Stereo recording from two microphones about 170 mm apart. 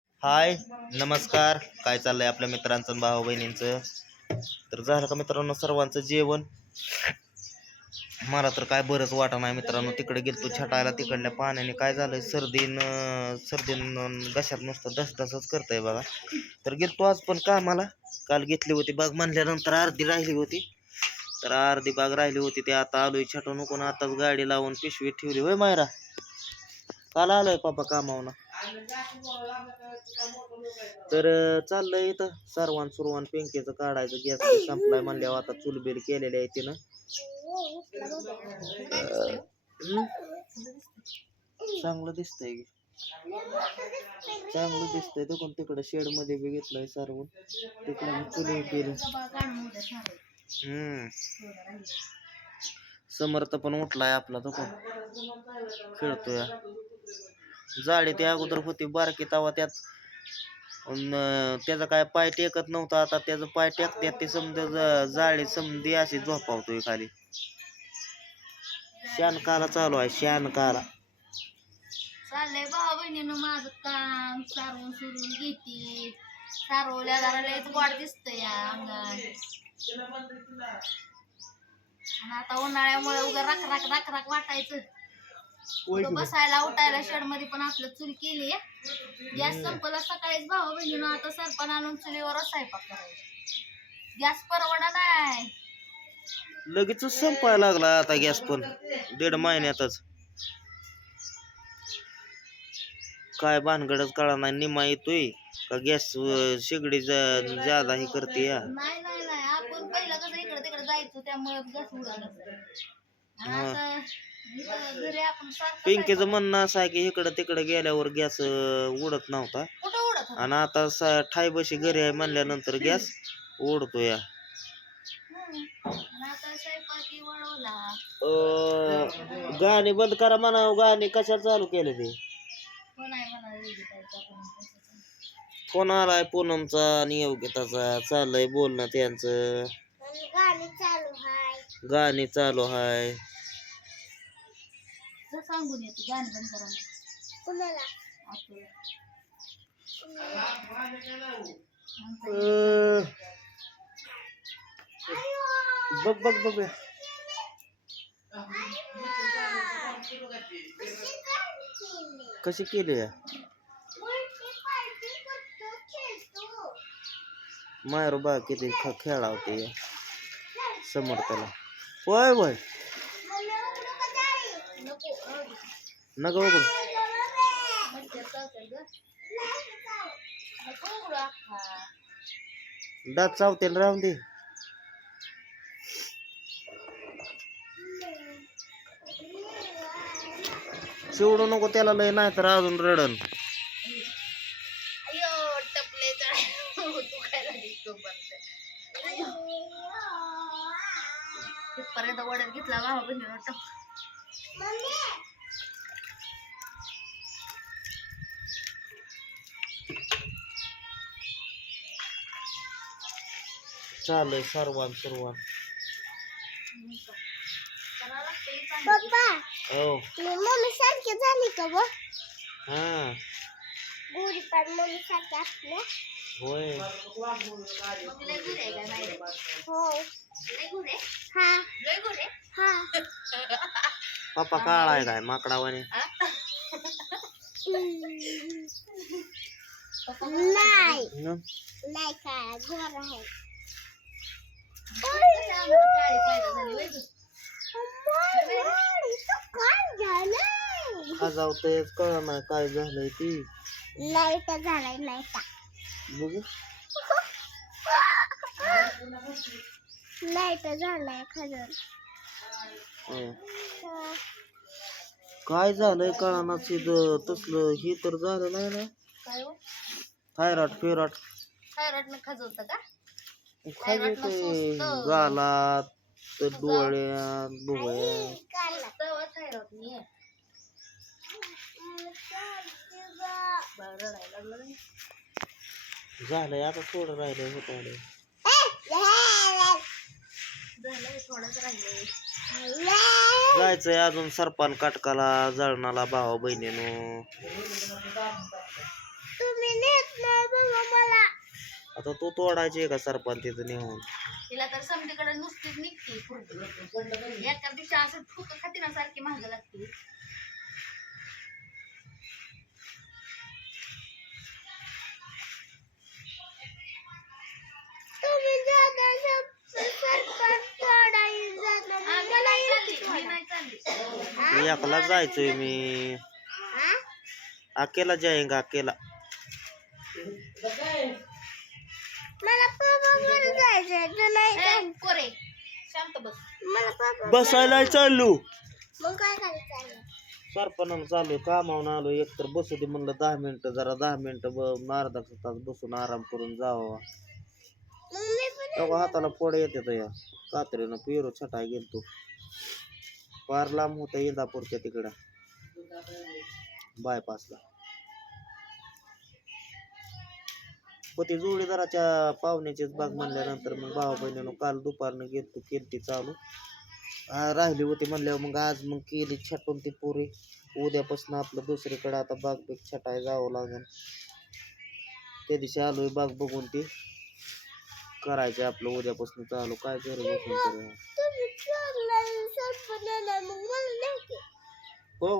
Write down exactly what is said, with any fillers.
हाय, नमस्कार. काय चाललंय आपल्या मित्रांचं भाऊ बहिणींचं? तर झालं का मित्रांनो सर्वांचं जेवण? मला तर काय बरंच वाटा नाही मित्रांनो. तिकडे गेलतो छटायला, तिकडल्या पाण्याने काय झालंय, सर्दीन सर्दीन घशात नुसतं डसडसच करतंय बघा. तर गेलतो आज पण कामाला. काल घेतली होती बाग, म्हणल्यानंतर अर्धी राहिली होती. तर अर्धी बाग राहिली होती ते आता आलोय छटून नको. आताच गाडी लावून पिशवी ठेवली. होय मायरा, काल आलोय पापा कामावून. तर चाललंय इथं सर्वान सुरवान पिंकेचं काढायचं. गॅस संपलाय म्हणल्यावर आता चुलबेल केलेली आहे तिनं. चांगलं दिसतंय की, चांगलं दिसतंय. तो पण तिकडं शेड मध्ये बी घेतलंय सारवून. तिकडं चुली केलं. हम्म समर्थ पण उठलाय आपला, तो पण खेळतोय. जाडी ती अगोदर होती बारकी तवा, त्यात त्याचा काय पाय टेकत नव्हता. आता त्याचा पाय टेकत्यात ते समजा जाळी समधी अशी झोपावतोय खाली. शानकाला चालू आहे, शानकाला चाललंय भाऊ बहिणीनं माझं काम. सारवून सुरून घेते, सारवल्या जरा लयच वाढ दिसतंय या अंगात. आणि आता उन्हाळ्यामुळे उगा राख राख राख राख वाटायचं. बसायला उठायला शेड मध्ये पण आपलं चूल केली. गॅस संपला सकाळीच भाऊ बहिणीनं. आता सरपण आणून चुलीवरच स्वयंपाक करायचा. गॅस परवडा नाही, लगेच संपायला लागला आता गॅस पण दीड महिन्यातच. काय भानगडच कळा नाही. निमा येतोय का गॅस शेगडी ज्यादा ही करते या. नाही नाही नाही, आपण पहिलं कसं इकडे तिकडे जायचो त्यामुळे गॅस उडाला. पिंकीचं म्हणणं असं आहे की इकडं तिकडे गेल्यावर गॅस उडत नव्हता, आणि आता ठाई बशी घरी आहे म्हणल्यानंतर गॅस उडतो या. गाणी बंद करा म्हणावं. गाणी कशाला चालू केले ते? फोन आलाय पूनमचा आणि योगिताचा. चाललंय बोलणं त्यांचं. गाणी चालू हाय. सांगून येतो गाणी बंद करा. बघ बघ बघ कशी केली या मायरो बा. किती खेळा होते समर्थला. होय होय नका उघड. दात चावते राहून दे. चिवडू नको त्याला लय, नाही तर अजून रडन. पर्यंत ऑर्डर घेतला भाऊ बहिणीनं. चालेल सर्वान सर्वान पप्पा ओ मम्मी सारखी झाली का व हां गोरी पण मम्मी सारखी असल्या होय मम्मी लय गुरे आहे नाही हो लय गुरे हां लय गुरे हां पप्पा काळा आहे काय माकडावाने नाही नाही काय गोरा आहे खाजावतेच कळणार काय झालंय ती लाईट झालाय लाईट बघू लाईट झालाय खाजर काय झालंय कळणाच तसलं हे तर झालं नाही ना काय थायरॉइड फेरॉइड थायरॉइड न खाजवतं का खाजवते गालात डोळ्यात डोळ्यात झालंय आता थोडं राहिलंय होत आलंय जायचंय अजून सरपान काटकाला जळणाला भावा बहिणीनो आता तू तोडायची का सरपंच तिथं नेऊन तिला तर समतीकडे नुसतीच निघते एका दिवशी असं फुक खाती ना सारखी महाग लागते एकला जायचोय मी अकेला जाएंगा अकेला मला पापाकडे जायचंय तू नाही कोरे शांत बस मला पापा बसायला चाललो मग काय करायचं सरपणाला चालू कामावून आलो एक तर बसू दे म्हणलं दहा मिनिटं जरा दहा मिनिटं अर्धा तास बसून आराम करून जावा हाताला फोड येते तर या कात्रीनं पेरू छटाय गेलतो पार लांब होता इंदापूरच्या तिकडं बायपासला होते जोडीदाराच्या पाहुण्याचीच बाग म्हणल्यानंतर मग भावा बहिणीनं काल दुपारनं गेलतो केलती चालू राहिली होती म्हणल्यावर मग आज मग केली छटून ती पुरी उद्यापासून आपलं दुसरीकडे आता बाग बीग छटाय जावं लागेल त्या दिवशी आलोय बाग बघून ती करायचे आपलं उद्यापासून चालू काय घरी बसून करूया हो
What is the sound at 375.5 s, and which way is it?
Speech, 25° right (ahead or behind).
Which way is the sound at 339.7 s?
10° left (ahead or behind).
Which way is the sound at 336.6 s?
35° left (ahead or behind).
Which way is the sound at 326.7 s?
45° left (ahead or behind).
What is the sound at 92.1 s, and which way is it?
A child's voice, 10° right (ahead or behind).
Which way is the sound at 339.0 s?
30° left (ahead or behind).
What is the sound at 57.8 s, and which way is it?
Speech, 25° right (ahead or behind).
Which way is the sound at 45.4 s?
50° right (ahead or behind).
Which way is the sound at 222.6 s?
45° left (ahead or behind).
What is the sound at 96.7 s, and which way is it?
Speech, 15° left (ahead or behind).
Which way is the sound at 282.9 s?
10° left (ahead or behind).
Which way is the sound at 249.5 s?
20° right (ahead or behind).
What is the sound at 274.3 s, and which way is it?
Speech, 25° right (ahead or behind).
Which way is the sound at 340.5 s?
30° right (ahead or behind).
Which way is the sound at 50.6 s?
5° left (ahead or behind).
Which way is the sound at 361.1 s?
20° right (ahead or behind).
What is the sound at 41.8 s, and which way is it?
Speech, 40° right (ahead or behind).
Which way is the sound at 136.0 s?
10° left (ahead or behind).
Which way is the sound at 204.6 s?
20° left (ahead or behind).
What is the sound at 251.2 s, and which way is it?
Speech, 20° right (ahead or behind).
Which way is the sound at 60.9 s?
25° right (ahead or behind).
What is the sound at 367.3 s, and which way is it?
Speech, 20° right (ahead or behind).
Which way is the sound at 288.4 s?
20° left (ahead or behind).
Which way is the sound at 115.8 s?
10° left (ahead or behind).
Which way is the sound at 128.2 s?
45° left (ahead or behind).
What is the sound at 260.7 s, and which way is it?
Speech, 15° right (ahead or behind).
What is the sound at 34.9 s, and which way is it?
Speech, 20° right (ahead or behind).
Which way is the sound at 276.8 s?
15° right (ahead or behind).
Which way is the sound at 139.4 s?
5° left (ahead or behind).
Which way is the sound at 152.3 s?
25° right (ahead or behind).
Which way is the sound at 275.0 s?
15° right (ahead or behind).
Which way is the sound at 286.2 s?
35° left (ahead or behind).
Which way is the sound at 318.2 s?
45° left (ahead or behind).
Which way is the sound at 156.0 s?
15° right (ahead or behind).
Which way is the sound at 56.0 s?
25° right (ahead or behind).